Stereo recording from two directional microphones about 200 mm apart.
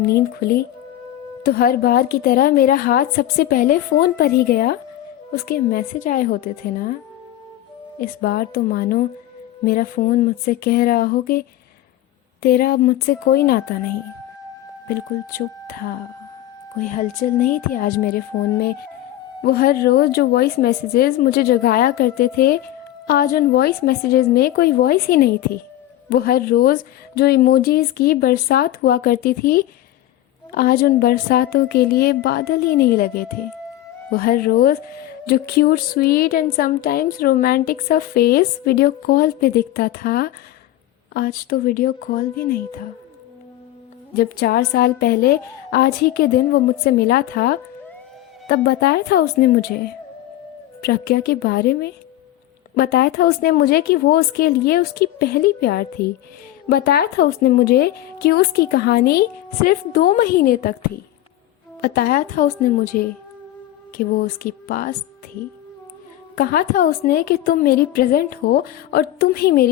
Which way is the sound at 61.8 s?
45° left (ahead or behind).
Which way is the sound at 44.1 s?
50° left (ahead or behind).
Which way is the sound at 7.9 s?
45° left (ahead or behind).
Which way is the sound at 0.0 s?
50° left (ahead or behind).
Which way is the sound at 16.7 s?
40° left (ahead or behind).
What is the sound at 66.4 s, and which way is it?
A woman's voice, 50° left (ahead or behind).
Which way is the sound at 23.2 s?
45° left (ahead or behind).